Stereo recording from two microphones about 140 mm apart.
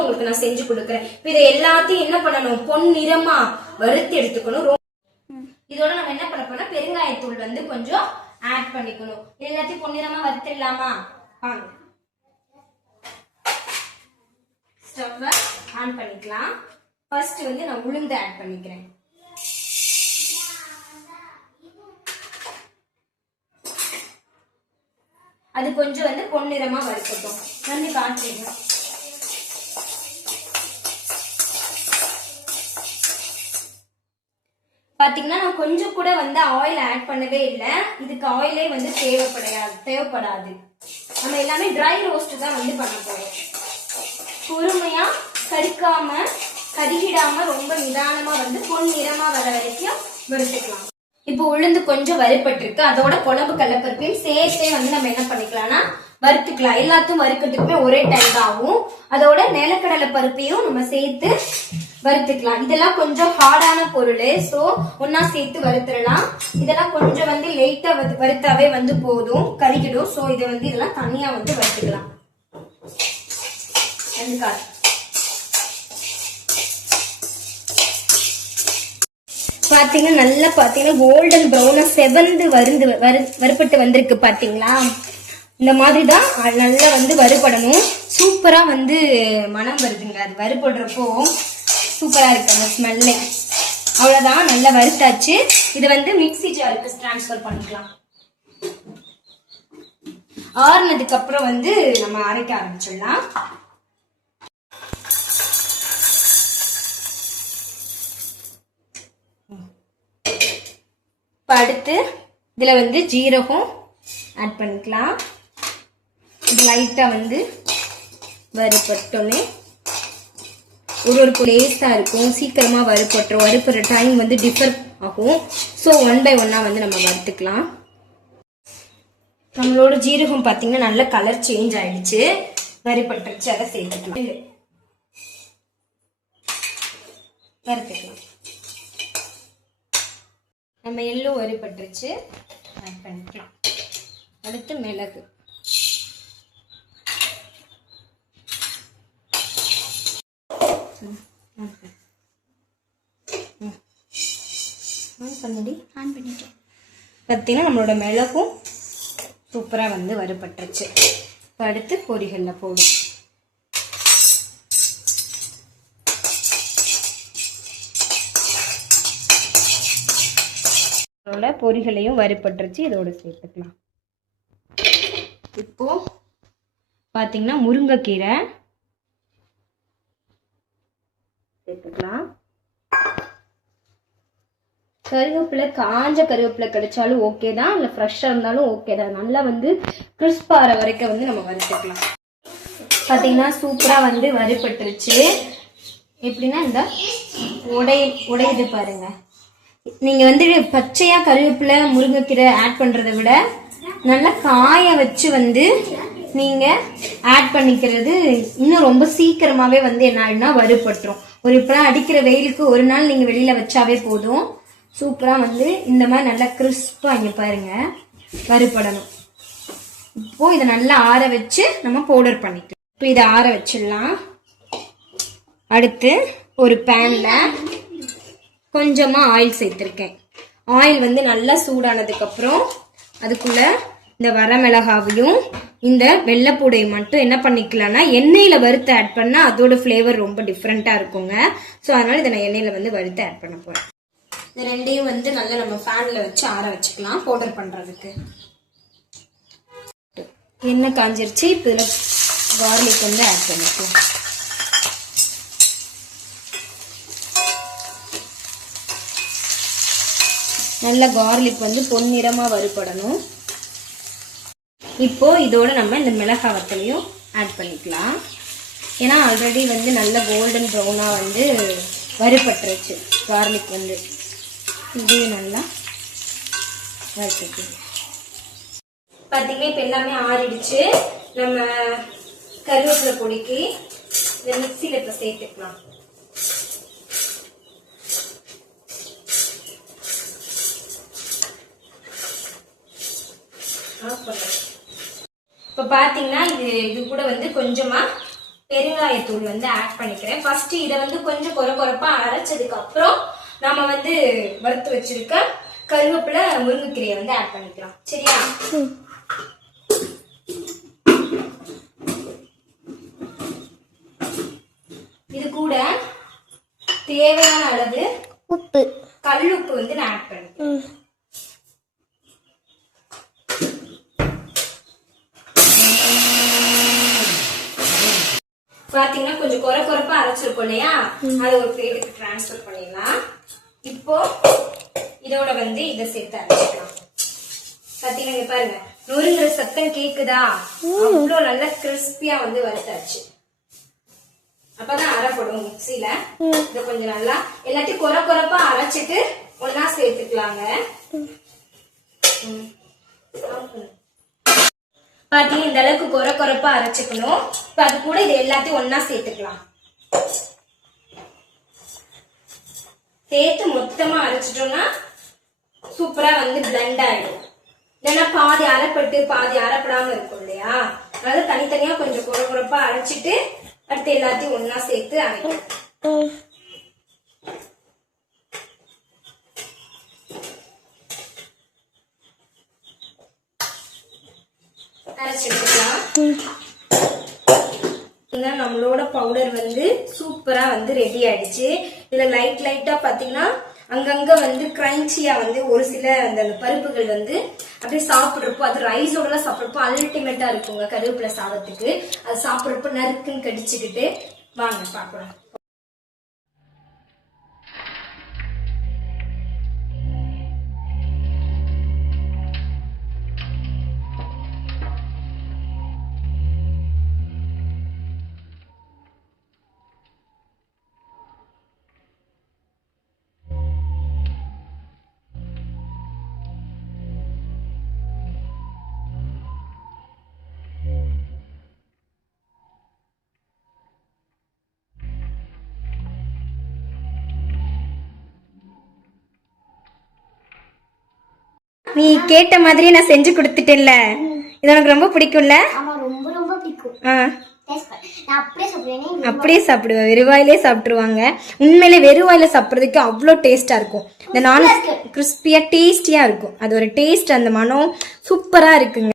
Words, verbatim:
உங்களுக்கு நான் செஞ்சு கொடுக்குறேன். இதை எல்லாத்தையும் என்ன பண்ணணும், பொன்னிறமா வறுத்து எடுத்துக்கணும். இதோட நம்ம என்ன பண்ண போனா பெருங்காயத்தூள் வந்து கொஞ்சம் ஆட் பண்ணிக்கணும். எல்லாத்தையும் பொன்னிறமா வறுத்துடலாமா? வாங்க ஸ்டவ் ஆன் பண்ணிக்கலாம். ஃபர்ஸ்ட் வந்து நான் உளுந்து ஆட் பண்ணிக்கிறேன். அது கொஞ்சம் வந்து பொன்னிறமா வறுக்கட்டும். வந்து காட்டுறீங்க. பாத்தீங்கன்னா நான் கொஞ்சம் கூட வந்து ஆயில் ஆட் பண்ணவே இல்லை. இதுக்கு ஆயிலே வந்து தேவைப்படாது தேவைப்படாது நம்ம எல்லாமே ட்ரை ரோஸ்ட் தான் வந்து பண்ண போறோம். பொறுமையா கடிக்காம கருகிடாம ரொம்ப நிதானமா வந்து பொன்னிறமா வர வரைக்கும் வறுத்துக்கலாம். இப்போ உளுந்து கொஞ்சம் வறுப்பட்டிருக்கு. அதோட குழம்பு கடலைப்பருப்பையும் சேர்த்தே வந்து நம்ம என்ன பண்ணிக்கலாம்னா வறுத்துக்கலாம். எல்லாத்தையும் வறுக்கிறதுக்குமே ஒரே டைம் ஆகும். அதோட நிலக்கடலை பருப்பையும் நம்ம சேர்த்து வறுத்துக்கலாம். இதெல்லாம் கொஞ்சம் ஹார்டான பொருள், சோ ஒன்னா சேர்த்து வறுத்துடலாம். இதெல்லாம் கொஞ்சம் வந்து லைட்டா வறுத்தாவே வந்து போதும், கருகிடும். சோ இதை வந்து இதெல்லாம் தனியா வந்து வறுத்துக்கலாம். பாத்தீங்கன்னா நல்லா பாத்தீங்கன்னா கோல்டன் ப்ரௌனா செவந்து வருந்து வறுப்பட்டு வந்திருக்கு. பாத்தீங்களா, இந்த மாதிரிதான் நல்லா வந்து வறுபடணும். சூப்பரா வந்து மனம் வருதுங்க. அது வறுபடுறப்போ சூப்பரா இருக்கு அந்த ஸ்மெல்லே. அவ்வளவுதான், நல்லா வறுத்தாச்சு. இது வந்து மிக்ஸி ஜாருக்கு டிரான்ஸ்ஃபர் பண்ணிக்கலாம். ஆறுனதுக்கு அப்புறம் வந்து நம்ம அரைக்க ஆரம்பிச்சிடலாம். அடுத்து இதுல வந்து ஜீரகம் ஆட் பண்ணிக்கலாம். இது லைட்டா வந்து வறுபட்டோன்னே ஒரு ஒரு லேஸா இருக்கும். சீக்கிரமா வறுபட்டுரும். வறுப்புற டைம் வந்து டிஃபர் ஆகும். ஸோ ஒன் பை ஒன்னா வந்து நம்ம வறுத்துக்கலாம். நம்மளோட ஜீரகம் பாத்தீங்கன்னா நல்ல கலர் சேஞ்ச் ஆயிடுச்சு, வறுபட்டுருச்சு. அதை சேர்த்துக்கலாம், வறுத்துக்கலாம். நம்ம எள்ளு வறுபட்டுருச்சு, ஆட் பண்ணிக்கலாம். அடுத்து மிளகு. பார்த்தீங்கன்னா நம்மளோட மிளகும் சூப்பரா வந்து வறுபட்டுருச்சு. அடுத்து பொரிகள்ல போடும். பொரிகளையும் வறுபட்டுருச்சு, இதோட சேர்த்துக்கலாம். இப்போ பாத்தீங்கன்னா முருங்கைக்கீரை சேர்த்துக்கலாம். கருவேப்பிலை, காஞ்ச கருவேப்பிலை கிடைச்சாலும் ஓகே தான், இல்ல ஃப்ரெஷ்ஷா இருந்தாலும் ஓகே தான். நல்லா வந்து கிறிஸ்பா ஆற வரைக்கும் வந்து நம்ம வறுத்துக்கலாம். பாத்தீங்கன்னா சூப்பரா வந்து வறுபட்டுருச்சு. எப்படின்னா இந்த உடை உடையுது பாருங்க. நீங்க வந்து பச்சையா கருவேப்பிலை முருங்கைக்கீரை ஆட் பண்றதை விட நல்லா காய வச்சு வந்து நீங்க ஆட் பண்ணிக்கிறது இன்னும் ரொம்ப சீக்கிரமாவே வந்து என்ன ஆயிடுனா வறுபட்டுரும். ஒரு இப்பெல்லாம் அடிக்கிற வெயிலுக்கு ஒரு நாள் நீங்க வெளியில வச்சாவே போதும். சூப்பரா வந்து இந்த மாதிரி நல்லா கிறிஸ்பா இங்க பாருங்க வறுபடணும். இப்போ இதை நல்லா ஆற வச்சு நம்ம பவுடர் பண்ணிக்கலாம். இப்போ இதை ஆற வச்சிடலாம். அடுத்து ஒரு பேன்ல கொஞ்சமா ஆயில் சேர்த்திருக்கேன். ஆயில் வந்து நல்லா சூடானதுக்கு அப்புறம் அதுக்குள்ள இந்த வரமிளகாவையும் இந்த வெள்ளைப்பூடையும் மட்டும் என்ன பண்ணிக்கலாம்னா எண்ணெயில வறுத்து ஆட் பண்ணா அதோட ஃபிளேவர் ரொம்ப டிஃப்ரெண்டா இருக்குங்க. ஸோ அதனால இதை நான் எண்ணெயில வந்து வறுத்து ஆட் பண்ண போறேன். இந்த ரெண்டையும் வந்து நல்லா நம்ம ஃபேன்ல வச்சு ஆற வச்சுக்கலாம் பவுடர் பண்றதுக்கு. எண்ணெய் காஞ்சிருச்சு. இப்போ இதில் கார்லிக் வந்து ஆட் பண்ணிக்கலாம். நல்லா கார்லிக் வந்து பொன்னிறமாக வறுபடணும். இப்போ இதோட நம்ம இந்த மிளகாய் வத்தலையும் ஆட் பண்ணிக்கலாம். ஏன்னா ஆல்ரெடி வந்து நல்ல கோல்டன் ப்ரௌனாக வந்து வறுபட்டுருச்சு கார்லிக் வந்து. இதையும் நல்லா வறுத்துக்கலாம். பார்த்தீங்கன்னா இப்போ எல்லாமே ஆறிடுச்சு. நம்ம கருவேப்பிலை பொடிக்கு இந்த மிக்சியில் இப்போ சேர்த்துக்கலாம். இப்போ பார்த்தீங்கன்னா இது இது கூட வந்து கொஞ்சமாக பெருங்காயத்தூள் வந்து ஆட் பண்ணிக்கிறேன். ஃபர்ஸ்ட் இதை வந்து கொஞ்சம் கொர கொரப்பாக அரைச்சதுக்கு அப்புறம் நம்ம வந்து வறுத்து வச்சிருக்க கருவேப்பிலை முருங்கைக்கீரையை வந்து ஆட் பண்ணிக்கலாம். சரியா? இது கூட தேவையான அளவு உப்பு, கல் உப்பு வந்து நான் ஆட் பண்ணிக்கிறேன். பாத்தீங்கன்னா கொஞ்சம் கொர கொரப்பா அரைச்சிருக்கோம் இல்லையா, அதை ஒரு பிளேட்டுக்கு டிரான்ஸ்ஃபர் பண்ணிடலாம். இப்போ இதோட வந்து இதை சேர்த்து அரைச்சிக்கலாம். பாத்தீங்கன்னா பாருங்க, நொறுங்குற சத்தம் கேக்குதா? அவ்வளவு நல்லா கிறிஸ்பியா வந்து வறுத்தாச்சு. அப்பதான் அரைப்படும் மிக்சியில. இத கொஞ்சம் நல்லா எல்லாத்தையும் கொர கொரப்பா அரைச்சிட்டு ஒன்னா சேர்த்துக்கலாங்க. பாத்தீங்கன்னா இந்த அளவுக்கு கொர கொரப்பா அரைச்சுக்கணும். இப்ப அது கூட இது எல்லாத்தையும் ஒன்னா சேர்த்துக்கலாம். சேர்த்து மொத்தமா அரைச்சிட்டோம்னா சூப்பரா வந்து பிளண்ட் ஆயிடும். இல்லைன்னா பாதி அரைப்பட்டு பாதி அரைப்படாம இருக்கும் இல்லையா, அதனால தனித்தனியா கொஞ்சம் கொர கொரப்பா அரைச்சிட்டு அடுத்து எல்லாத்தையும் ஒன்னா சேர்த்து அரைக்கணும். அரைச்சு எடுத்துக்கலாம். நம்மளோட பவுடர் வந்து சூப்பரா வந்து ரெடி ஆயிடுச்சு. இதுல லைட் லைட்டா பாத்தீங்கன்னா அங்கங்க வந்து கிரன்ச்சியா வந்து ஒரு சில அந்த பருப்புகள் வந்து அப்படியே சாப்பிடுறப்போ, அது ரைஸோட சாப்பிடுறப்போ அல்டிமேட்டா இருக்குங்க கருவேப்பிலை சாதத்துக்கு. அது சாப்பிடுறப்போ நறுக்குன்னு கடிச்சுக்கிட்டு வாங்க பாக்கலாம். நீ கேட்ட மாதிரி நான் செஞ்சு கொடுத்துட்டேன்ல, இது உனக்கு ரொம்ப பிடிக்கும்ல? ஆமா, ரொம்ப ரொம்ப பிடிக்கும். நான் அப்படியே சாப்பிடுவேன். அப்படியே சாப்பிடுவேன், வெறுவாயிலே சாப்பிட்டுருவாங்க. உண்மையிலே வெறுவாயில சாப்பிட்றதுக்கு அவ்வளோ டேஸ்டா இருக்கும். இந்த நான் கிறிஸ்பியா டேஸ்டியா இருக்கும். அது ஒரு டேஸ்ட், அந்த மனம் சூப்பரா இருக்குங்க.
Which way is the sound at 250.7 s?
55° right (ahead or behind).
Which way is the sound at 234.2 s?
90° right.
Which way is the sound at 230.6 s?
90° right.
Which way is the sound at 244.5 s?
25° left (ahead or behind).